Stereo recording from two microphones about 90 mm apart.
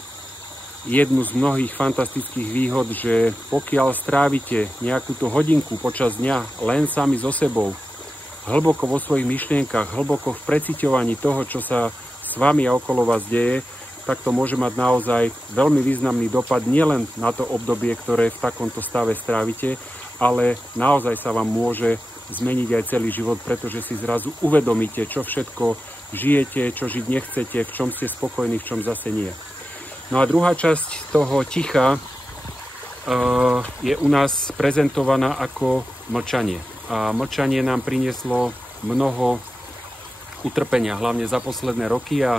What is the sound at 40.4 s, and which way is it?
Speech, 5° right (ahead or behind).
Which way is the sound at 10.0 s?
10° right (ahead or behind).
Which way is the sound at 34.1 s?
5° left (ahead or behind).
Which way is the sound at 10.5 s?
20° left (ahead or behind).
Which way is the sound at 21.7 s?
20° left (ahead or behind).